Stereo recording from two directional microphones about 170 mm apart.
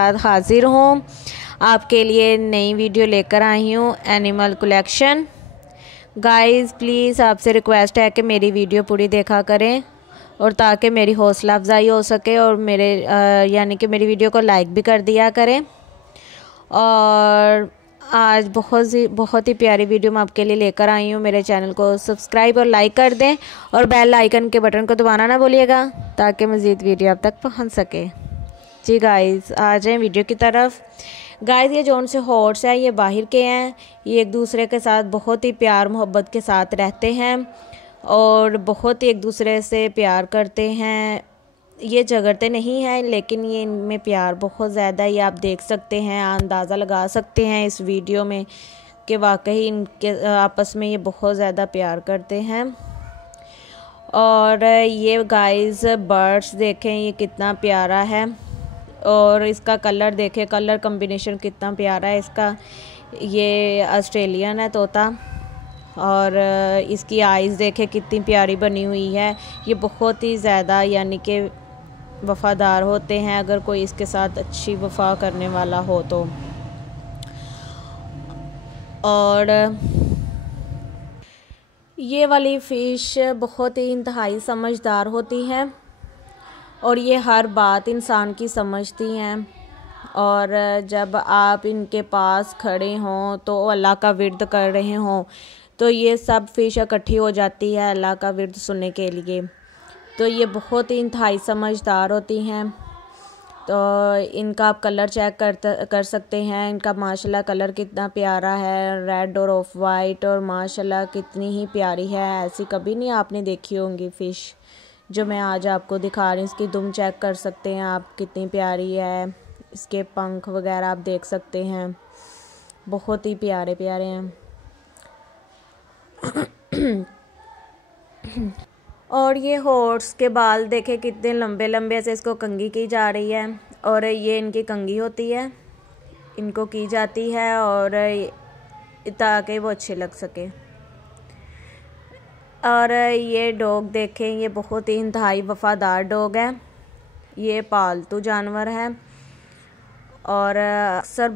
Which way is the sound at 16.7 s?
45° left (ahead or behind).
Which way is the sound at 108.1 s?
30° left (ahead or behind).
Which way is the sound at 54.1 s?
40° left (ahead or behind).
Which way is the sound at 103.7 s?
30° left (ahead or behind).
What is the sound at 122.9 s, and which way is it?
Speech, 25° left (ahead or behind).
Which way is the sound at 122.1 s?
15° left (ahead or behind).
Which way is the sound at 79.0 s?
35° left (ahead or behind).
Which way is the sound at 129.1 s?
25° left (ahead or behind).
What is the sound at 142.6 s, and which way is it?
A woman's voice, 10° left (ahead or behind).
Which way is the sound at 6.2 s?
50° left (ahead or behind).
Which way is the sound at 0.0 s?
50° left (ahead or behind).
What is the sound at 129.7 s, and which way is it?
A woman's voice, 15° left (ahead or behind).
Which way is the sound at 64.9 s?
35° left (ahead or behind).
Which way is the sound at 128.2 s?
15° left (ahead or behind).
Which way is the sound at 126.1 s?
20° left (ahead or behind).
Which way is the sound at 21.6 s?
45° left (ahead or behind).